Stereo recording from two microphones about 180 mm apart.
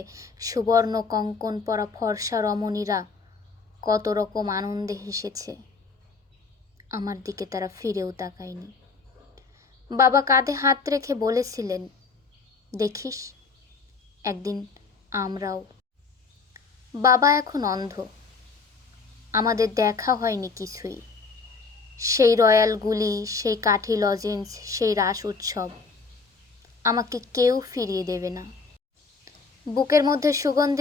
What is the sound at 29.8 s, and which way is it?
Speech, 15° right (ahead or behind).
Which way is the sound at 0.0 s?
15° right (ahead or behind).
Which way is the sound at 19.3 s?
20° right (ahead or behind).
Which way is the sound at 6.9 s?
15° right (ahead or behind).